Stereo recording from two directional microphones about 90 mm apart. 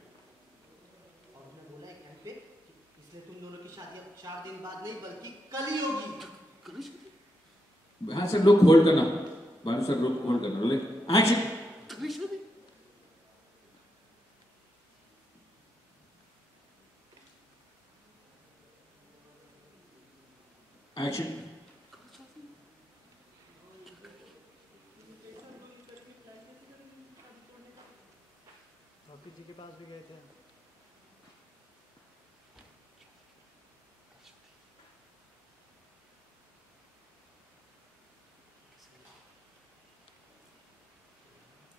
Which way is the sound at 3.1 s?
35° right (ahead or behind).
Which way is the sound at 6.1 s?
Centre (ahead or behind).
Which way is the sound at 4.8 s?
35° right (ahead or behind).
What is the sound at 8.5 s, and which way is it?
A man's voice, 40° left (ahead or behind).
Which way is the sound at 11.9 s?
Centre (ahead or behind).